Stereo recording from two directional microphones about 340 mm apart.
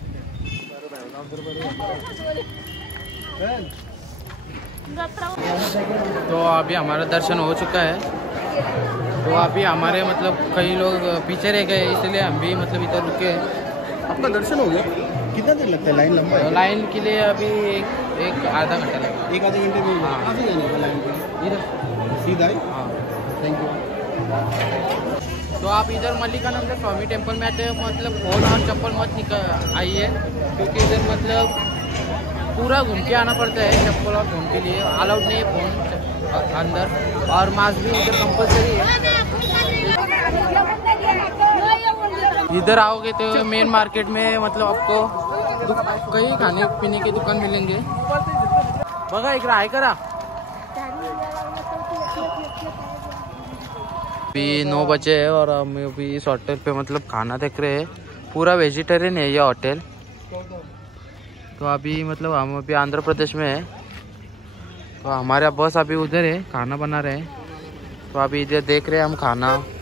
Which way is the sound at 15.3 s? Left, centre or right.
Centre.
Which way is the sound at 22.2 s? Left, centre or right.
Centre.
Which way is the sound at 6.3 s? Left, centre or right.
Centre.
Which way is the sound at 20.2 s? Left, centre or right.
Centre.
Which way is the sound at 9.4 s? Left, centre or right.
Centre.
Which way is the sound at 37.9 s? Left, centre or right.
Centre.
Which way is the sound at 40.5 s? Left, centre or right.
Right.